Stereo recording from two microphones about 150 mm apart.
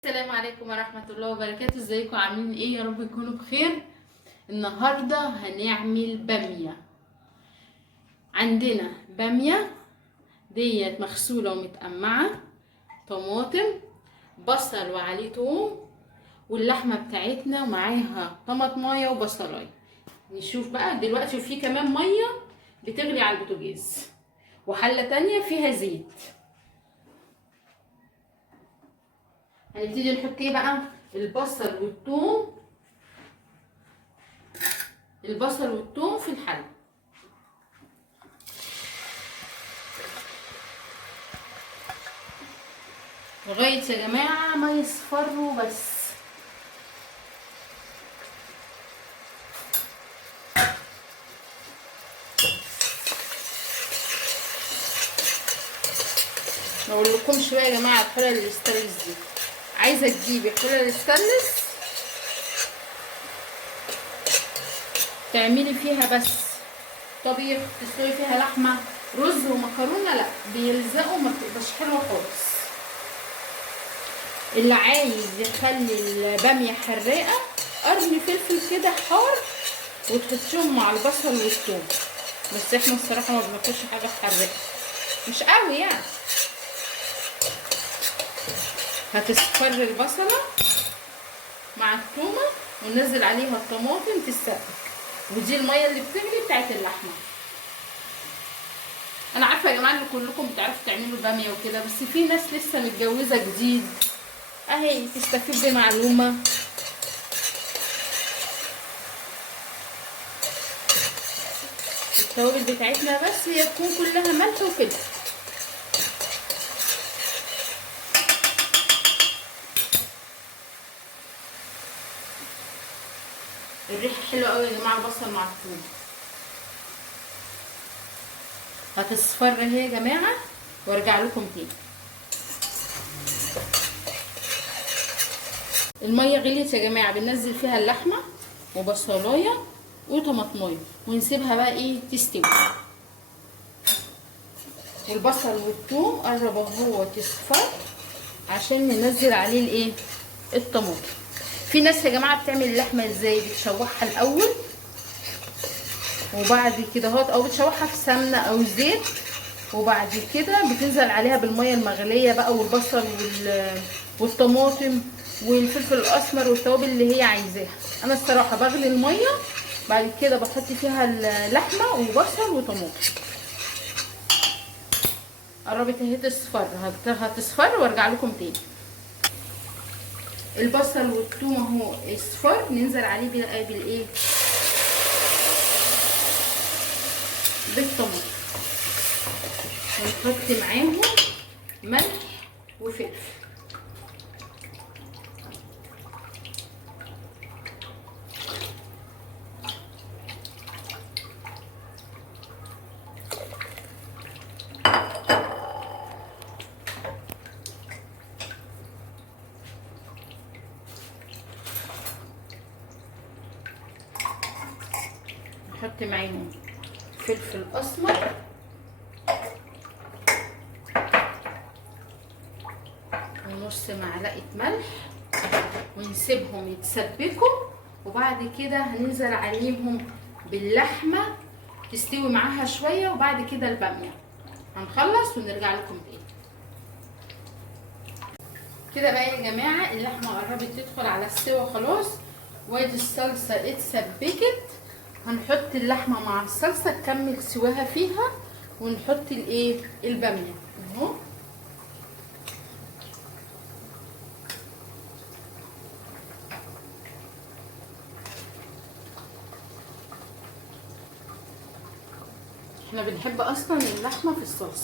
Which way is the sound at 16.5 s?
35° left (ahead or behind).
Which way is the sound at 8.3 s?
30° left (ahead or behind).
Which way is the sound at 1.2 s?
40° left (ahead or behind).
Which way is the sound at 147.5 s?
55° left (ahead or behind).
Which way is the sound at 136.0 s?
45° left (ahead or behind).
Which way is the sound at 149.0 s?
10° left (ahead or behind).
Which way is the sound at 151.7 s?
5° right (ahead or behind).